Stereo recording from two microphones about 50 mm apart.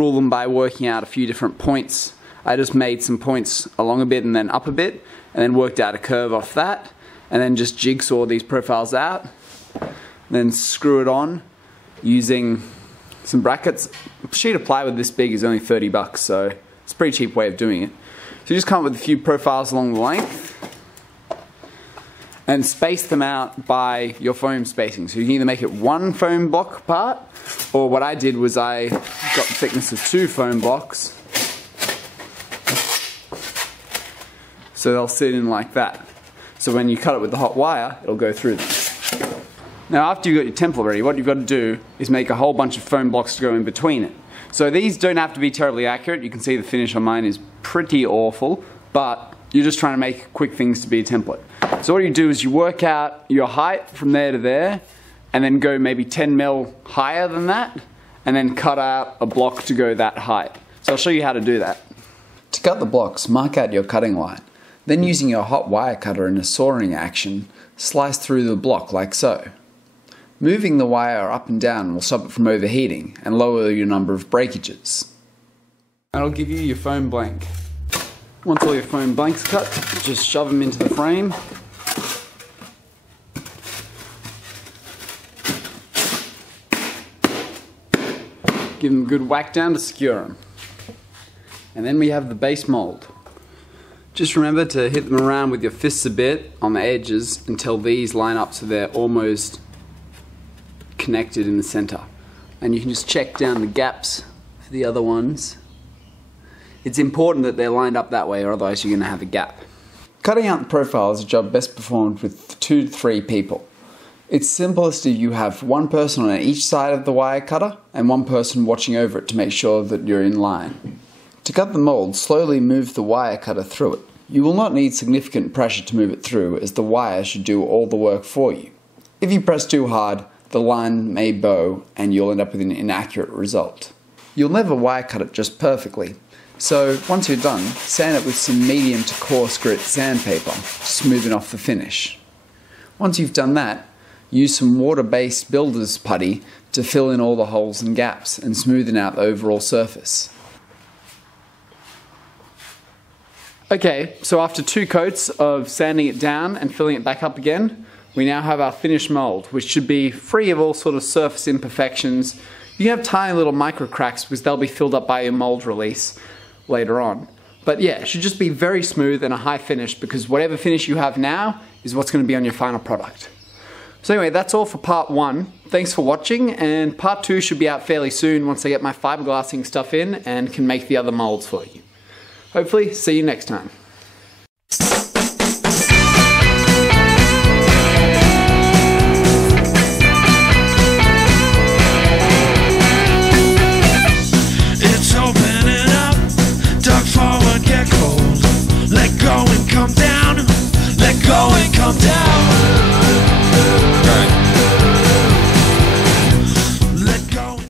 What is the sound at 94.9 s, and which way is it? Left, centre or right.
Speech, centre.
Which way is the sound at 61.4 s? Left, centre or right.
Left.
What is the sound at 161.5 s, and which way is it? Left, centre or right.
Speech, centre.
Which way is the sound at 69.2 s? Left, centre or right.
Centre.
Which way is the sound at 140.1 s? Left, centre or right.
Centre.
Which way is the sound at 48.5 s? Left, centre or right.
Left.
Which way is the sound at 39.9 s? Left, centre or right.
Centre.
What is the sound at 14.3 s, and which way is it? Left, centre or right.
Speech, left.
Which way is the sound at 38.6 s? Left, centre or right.
Centre.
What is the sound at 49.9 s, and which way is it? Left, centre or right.
Speech, left.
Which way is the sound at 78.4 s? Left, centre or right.
Left.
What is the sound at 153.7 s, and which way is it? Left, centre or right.
Speech, left.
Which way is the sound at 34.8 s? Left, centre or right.
Left.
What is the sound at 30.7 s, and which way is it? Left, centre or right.
Speech, left.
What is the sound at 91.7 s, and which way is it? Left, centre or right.
Speech, centre.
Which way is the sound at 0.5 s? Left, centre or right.
Centre.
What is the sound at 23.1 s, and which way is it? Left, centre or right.
Speech, left.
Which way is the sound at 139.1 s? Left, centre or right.
Centre.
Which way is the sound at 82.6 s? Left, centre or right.
Left.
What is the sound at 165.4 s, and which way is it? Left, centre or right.
Speech, left.